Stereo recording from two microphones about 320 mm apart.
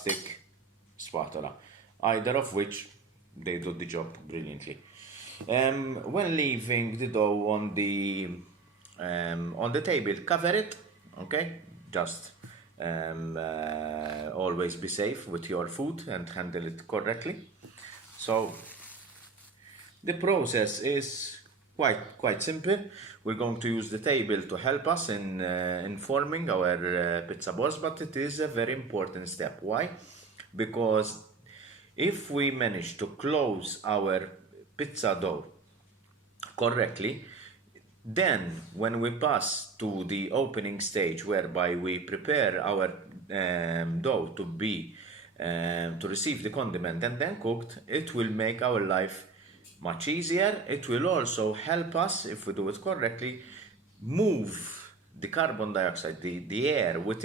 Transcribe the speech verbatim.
plastic spatula, either of which they do the job brilliantly. Um, when leaving the dough on the um, on the table, cover it, okay? Just um, uh, always be safe with your food and handle it correctly. So the process is quite quite simple. We're going to use the table to help us in uh, informing our uh, pizza balls, but it is a very important step. Why? Because if we manage to close our pizza dough correctly, then when we pass to the opening stage, whereby we prepare our um, dough to be um, to receive the condiment and then cooked, it will make our life much easier. It will also help us, if we do it correctly, move the carbon dioxide, the, the air within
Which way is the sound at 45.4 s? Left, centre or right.
Left.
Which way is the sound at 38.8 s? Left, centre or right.
Centre.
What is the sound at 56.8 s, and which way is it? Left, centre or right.
Speech, centre.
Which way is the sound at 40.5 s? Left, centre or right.
Centre.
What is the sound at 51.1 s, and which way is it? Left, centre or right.
Speech, left.